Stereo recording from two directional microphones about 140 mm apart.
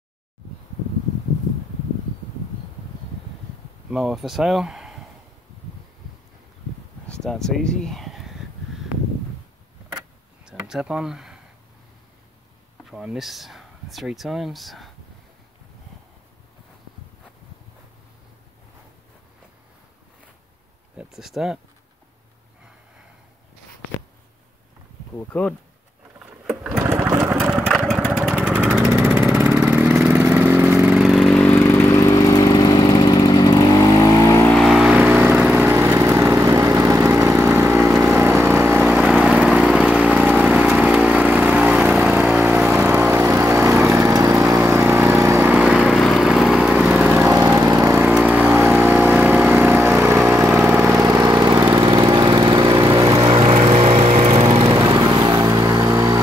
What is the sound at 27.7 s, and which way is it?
Vehicle, 5° right (ahead or behind).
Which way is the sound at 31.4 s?
15° left (ahead or behind).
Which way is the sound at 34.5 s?
Centre (ahead or behind).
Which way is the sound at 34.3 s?
20° left (ahead or behind).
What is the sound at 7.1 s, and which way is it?
Speech, 5° left (ahead or behind).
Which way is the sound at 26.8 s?
15° right (ahead or behind).